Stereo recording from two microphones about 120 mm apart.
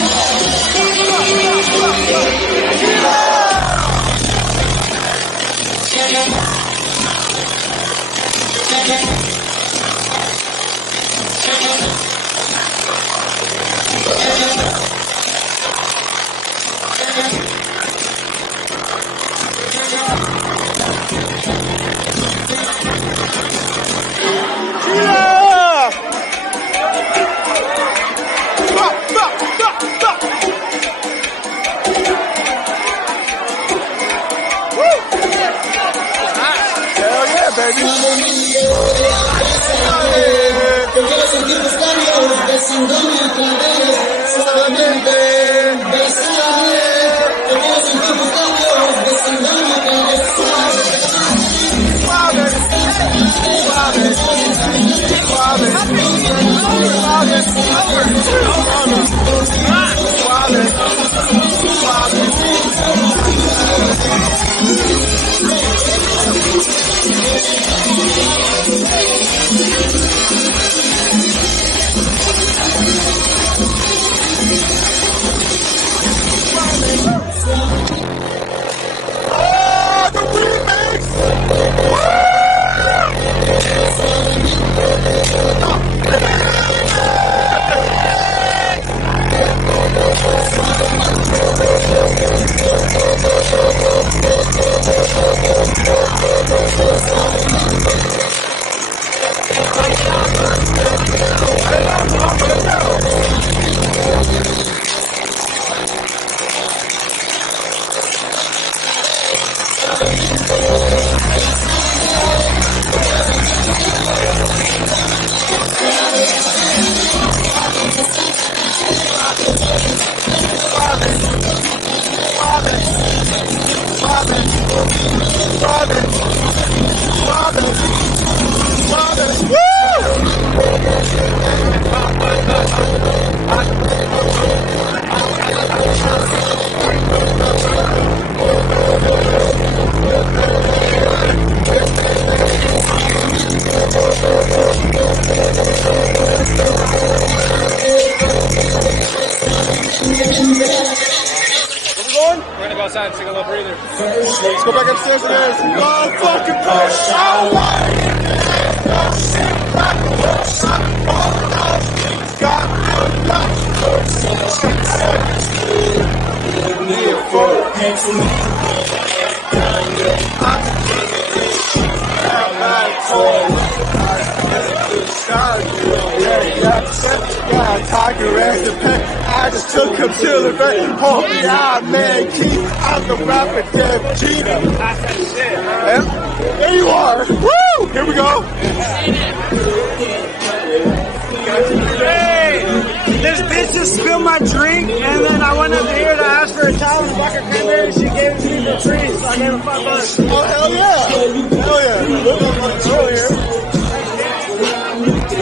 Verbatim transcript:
Outside, take a little breather. Let's go back upstairs today. Go fucking push out. Tiger ass the pack. I just took him to the bank. Hold me out, man. Keep I'm the rapper, Dev G. I said shit, huh? There you are. Woo! Here we go. Hey, this bitch just spilled my drink, and then I went up here to ask for a towel and a bucket of cranberry. She gave it to me for free, so I gave her five bucks. Oh, hell yeah. Hell yeah. Hell yeah.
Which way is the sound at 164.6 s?
Centre (ahead or behind).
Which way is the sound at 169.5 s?
Centre (ahead or behind).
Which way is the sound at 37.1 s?
25° left (ahead or behind).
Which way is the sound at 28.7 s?
Centre (ahead or behind).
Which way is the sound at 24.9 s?
10° left (ahead or behind).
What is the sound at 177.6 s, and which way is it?
Music, centre (ahead or behind).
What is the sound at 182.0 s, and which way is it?
Music, 30° left (ahead or behind).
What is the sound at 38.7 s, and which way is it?
Music, centre (ahead or behind).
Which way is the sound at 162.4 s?
Centre (ahead or behind).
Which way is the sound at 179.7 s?
25° left (ahead or behind).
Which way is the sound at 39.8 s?
Centre (ahead or behind).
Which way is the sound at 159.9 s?
Centre (ahead or behind).